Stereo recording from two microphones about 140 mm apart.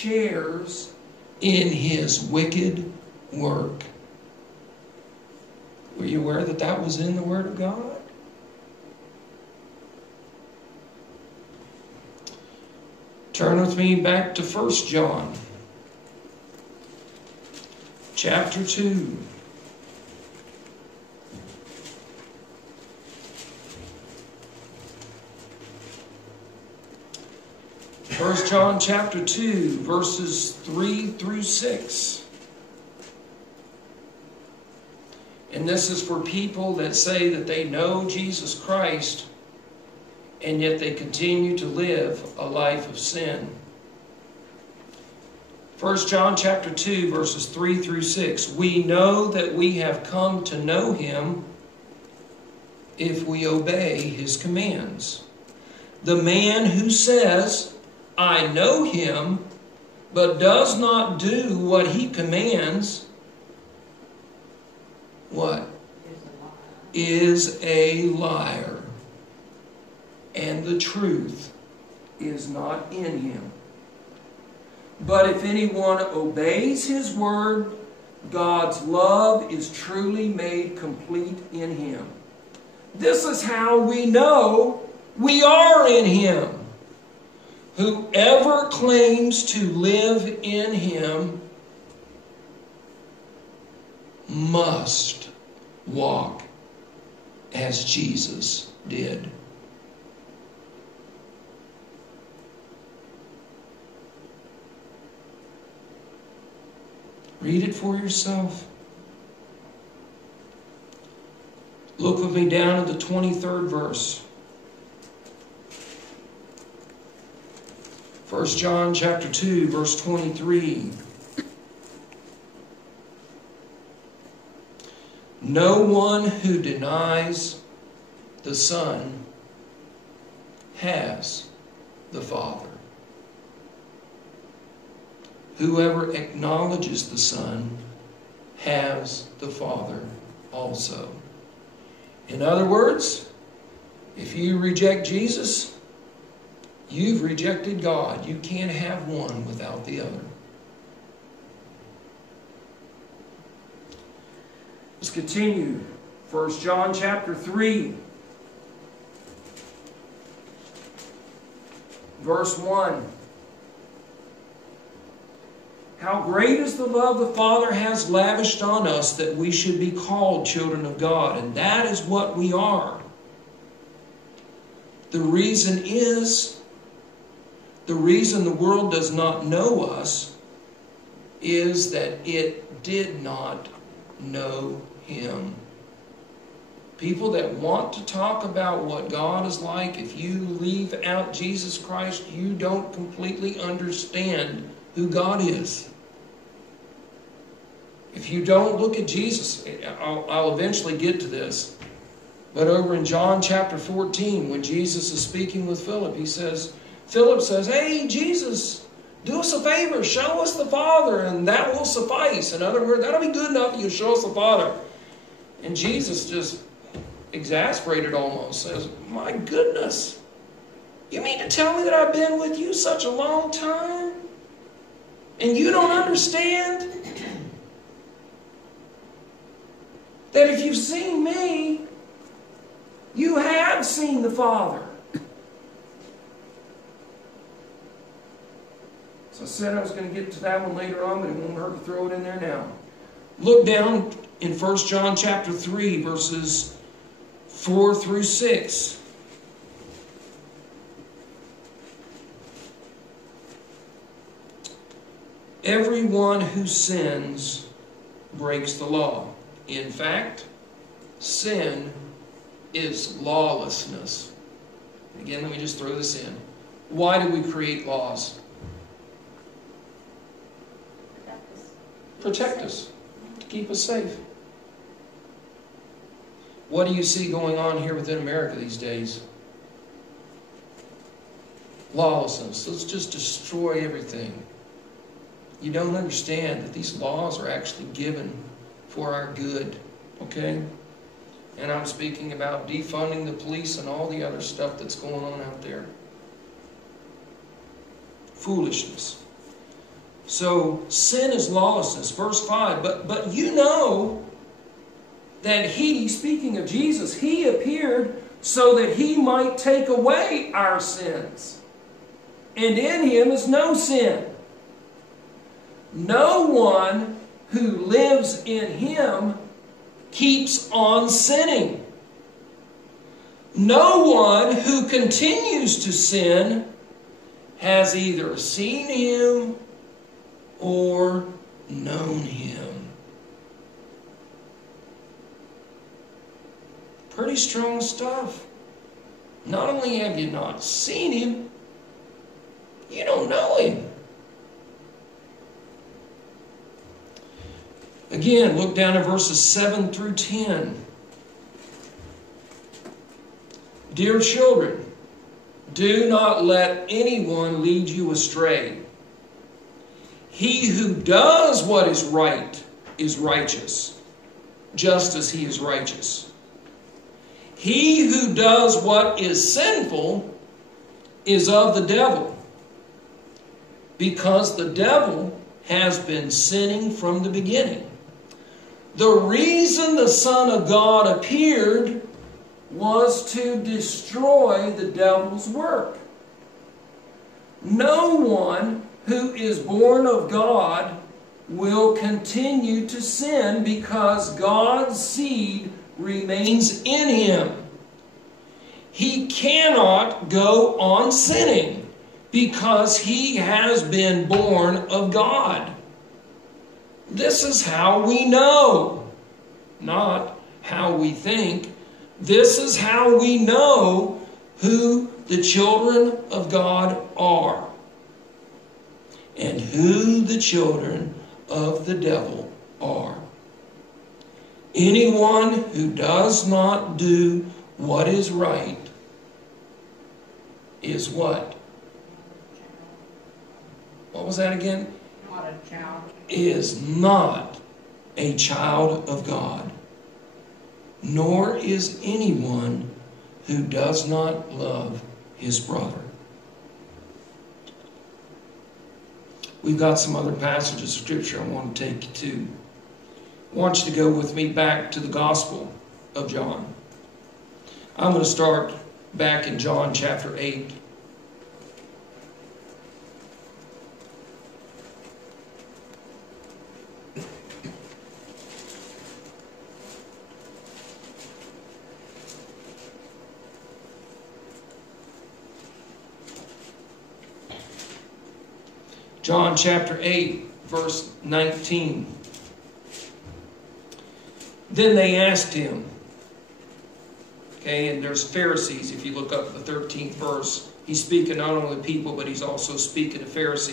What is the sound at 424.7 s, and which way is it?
Speech, 45° left (ahead or behind).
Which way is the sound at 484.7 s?
45° left (ahead or behind).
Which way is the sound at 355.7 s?
45° left (ahead or behind).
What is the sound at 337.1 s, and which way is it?
Speech, 45° left (ahead or behind).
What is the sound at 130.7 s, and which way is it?
Speech, 45° left (ahead or behind).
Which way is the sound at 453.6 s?
45° left (ahead or behind).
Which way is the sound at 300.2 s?
45° left (ahead or behind).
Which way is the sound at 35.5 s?
45° left (ahead or behind).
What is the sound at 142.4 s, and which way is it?
A man's voice, 45° left (ahead or behind).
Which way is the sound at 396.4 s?
45° left (ahead or behind).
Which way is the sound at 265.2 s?
45° left (ahead or behind).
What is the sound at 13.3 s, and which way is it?
Speech, 45° left (ahead or behind).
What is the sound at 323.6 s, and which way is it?
A man's voice, 45° left (ahead or behind).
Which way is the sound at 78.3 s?
Centre (ahead or behind).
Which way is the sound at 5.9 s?
45° left (ahead or behind).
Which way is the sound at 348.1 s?
45° left (ahead or behind).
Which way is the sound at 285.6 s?
45° left (ahead or behind).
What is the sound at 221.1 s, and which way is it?
A woman's voice, 45° left (ahead or behind).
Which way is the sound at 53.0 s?
45° left (ahead or behind).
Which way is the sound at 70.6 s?
45° left (ahead or behind).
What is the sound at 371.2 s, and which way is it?
A man's voice, 45° left (ahead or behind).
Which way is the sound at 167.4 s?
45° left (ahead or behind).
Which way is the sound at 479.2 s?
45° left (ahead or behind).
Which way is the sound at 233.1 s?
Centre (ahead or behind).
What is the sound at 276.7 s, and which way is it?
A man's voice, 45° left (ahead or behind).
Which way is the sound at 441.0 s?
45° left (ahead or behind).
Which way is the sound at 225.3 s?
45° left (ahead or behind).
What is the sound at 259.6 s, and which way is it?
A man's voice, 45° left (ahead or behind).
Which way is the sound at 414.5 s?
45° left (ahead or behind).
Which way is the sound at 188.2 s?
45° left (ahead or behind).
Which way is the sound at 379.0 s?
45° left (ahead or behind).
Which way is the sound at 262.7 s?
45° left (ahead or behind).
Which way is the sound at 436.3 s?
45° left (ahead or behind).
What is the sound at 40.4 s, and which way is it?
A man's voice, 45° left (ahead or behind).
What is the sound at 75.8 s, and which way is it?
Speech, centre (ahead or behind).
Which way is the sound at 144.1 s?
45° left (ahead or behind).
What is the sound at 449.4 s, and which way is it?
Speech, 45° left (ahead or behind).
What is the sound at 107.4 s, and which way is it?
Speech, 45° left (ahead or behind).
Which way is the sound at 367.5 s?
45° left (ahead or behind).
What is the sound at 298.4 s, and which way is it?
Speech, 45° left (ahead or behind).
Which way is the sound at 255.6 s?
45° left (ahead or behind).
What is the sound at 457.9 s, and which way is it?
Speech, 45° left (ahead or behind).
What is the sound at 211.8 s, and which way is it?
A woman's voice, 45° left (ahead or behind).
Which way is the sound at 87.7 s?
45° left (ahead or behind).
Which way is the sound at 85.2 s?
45° left (ahead or behind).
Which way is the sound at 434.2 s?
45° left (ahead or behind).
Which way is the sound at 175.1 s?
45° left (ahead or behind).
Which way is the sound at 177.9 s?
45° left (ahead or behind).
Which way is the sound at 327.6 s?
45° left (ahead or behind).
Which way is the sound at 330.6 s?
45° left (ahead or behind).